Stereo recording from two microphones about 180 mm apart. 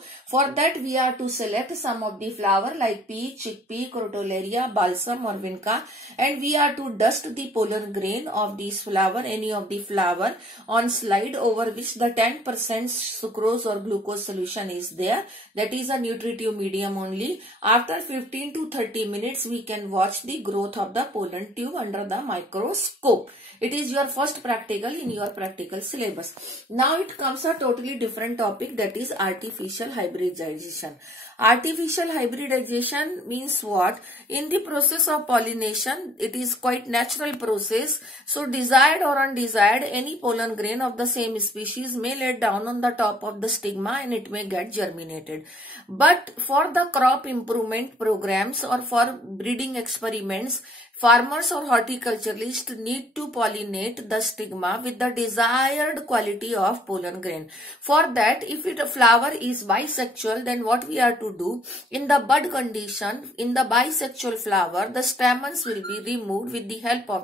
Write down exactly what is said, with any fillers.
For that we are to select some of the flower like peach, chickpea, crotalaria, balsam or vinca, and we are to dust the pollen grain of these flower, any of the flower, on slide over which the ten percent sucrose or glucose solution is there. That is a nutritive medium only. After fifteen to thirty minutes we can watch the growth of the pollen tube under the microscope. It is your first practical in your practical syllabus. Now it comes a totally different topic, that is artificial hybridization. Artificial hybridization means what? In the process of pollination, it is quite natural process. So desired or undesired, any pollen grain of the same species may lay down on the top of the stigma and it may get germinated. But for the crop improvement programs or for breeding experiments, farmers or horticulturalists need to pollinate the stigma with the desired quality of pollen grain. For that, if it, a flower is bisexual, then what we are to do? In the bud condition, in the bisexual flower, the stamens will be removed with the help of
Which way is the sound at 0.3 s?
35° right (ahead or behind).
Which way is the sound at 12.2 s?
10° right (ahead or behind).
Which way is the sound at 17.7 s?
10° right (ahead or behind).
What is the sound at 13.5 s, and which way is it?
Speech, 30° right (ahead or behind).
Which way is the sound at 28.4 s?
10° right (ahead or behind).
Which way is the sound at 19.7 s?
35° right (ahead or behind).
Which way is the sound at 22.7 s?
10° right (ahead or behind).